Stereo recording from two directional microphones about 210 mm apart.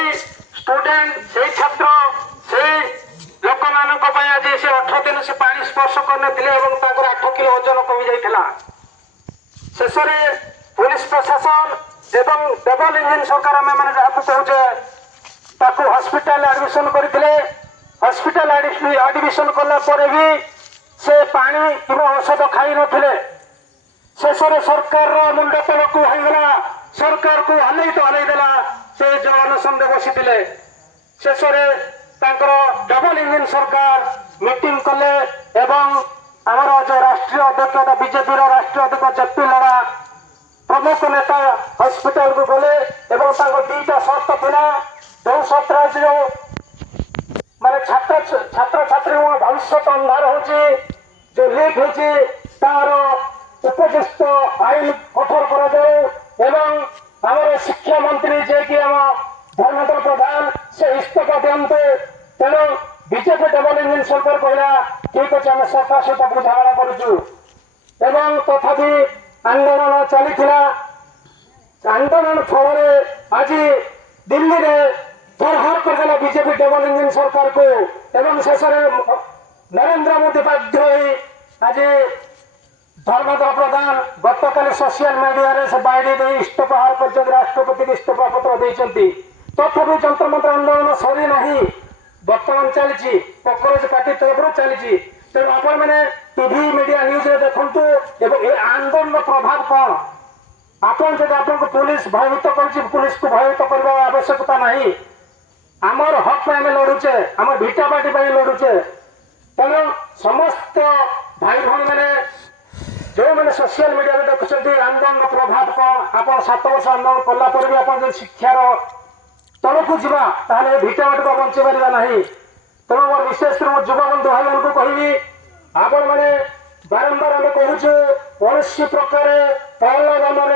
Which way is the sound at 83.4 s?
15° left (ahead or behind).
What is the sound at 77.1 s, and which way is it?
A man's voice, 35° left (ahead or behind).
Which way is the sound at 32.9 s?
60° left (ahead or behind).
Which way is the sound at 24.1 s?
15° left (ahead or behind).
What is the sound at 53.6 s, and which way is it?
Music, 15° left (ahead or behind).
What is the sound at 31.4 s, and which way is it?
A man's voice, 40° left (ahead or behind).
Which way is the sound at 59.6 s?
25° left (ahead or behind).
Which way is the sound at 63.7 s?
15° left (ahead or behind).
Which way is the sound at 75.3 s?
30° left (ahead or behind).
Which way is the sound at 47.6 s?
Centre (ahead or behind).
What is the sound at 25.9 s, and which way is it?
A man's voice, 45° left (ahead or behind).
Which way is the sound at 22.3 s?
Centre (ahead or behind).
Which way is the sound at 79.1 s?
45° left (ahead or behind).